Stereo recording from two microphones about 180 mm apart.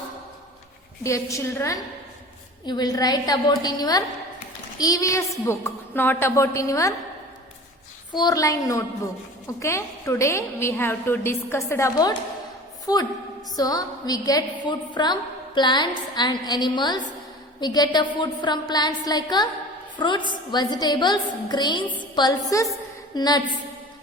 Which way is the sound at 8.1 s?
20° left (ahead or behind).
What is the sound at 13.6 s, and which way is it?
A woman's voice, 20° left (ahead or behind).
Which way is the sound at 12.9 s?
20° left (ahead or behind).